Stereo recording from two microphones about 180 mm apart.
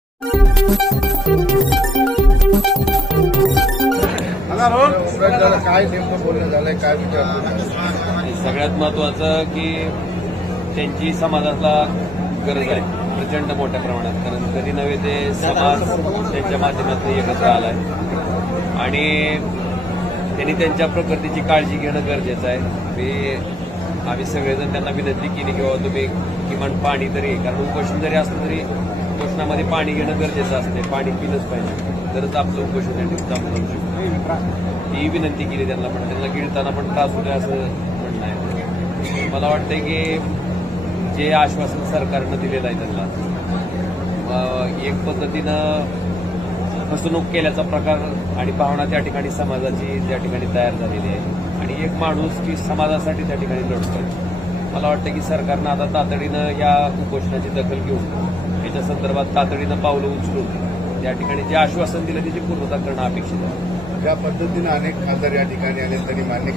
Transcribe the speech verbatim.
काय नेमकं बोलणं झालंय, काय विचार? सगळ्यात महत्वाचं की त्यांची समाजाला गरज आहे प्रचंड मोठ्या प्रमाणात, कारण कधी नव्हे ते समाज त्यांच्या माध्यमातून एकत्र आलाय आणि त्यांनी त्यांच्या प्रकृतीची काळजी घेणं गरजेचं आहे. मी आम्ही सगळेजण त्यांना विनंती केली की बाबा तुम्ही किमान पाणी तरी, कारण उपोषण जरी असलं तरी उपोषणामध्ये पाणी घेणं गरजेचं असते, पाणी पिलंच पाहिजे तरच आपलं उपोषण थांबवू शकतो. ही विनंती केली त्यांना, पण त्यांना गिळताना पण त्रास होतोय असं म्हणणं आहे. मला वाटतंय की जे आश्वासन सरकारनं दिलेलं आहे त्यांना एक पद्धतीनं फसवणूक केल्याचा प्रकार आणि भावना त्या ठिकाणी समाजाची त्या ठिकाणी तयार झालेली आहे आणि एक माणूस की समाजासाठी त्या ठिकाणी लढतोय. मला वाटतं की सरकारनं आता तातडीनं या उपोषणाची दखल घेऊन याच्या संदर्भात तातडीनं पावलं उचलून त्या ठिकाणी जे आश्वासन दिलं त्याची पूर्तता करणं अपेक्षित आहे. ज्या पद्धतीनं अनेक खासदार या ठिकाणी आले तरी मान्य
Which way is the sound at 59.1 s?
Centre (ahead or behind).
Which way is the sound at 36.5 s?
Centre (ahead or behind).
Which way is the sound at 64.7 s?
55° right (ahead or behind).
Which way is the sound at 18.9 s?
Centre (ahead or behind).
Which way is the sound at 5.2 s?
70° right (ahead or behind).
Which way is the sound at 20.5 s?
Centre (ahead or behind).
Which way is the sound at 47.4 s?
Centre (ahead or behind).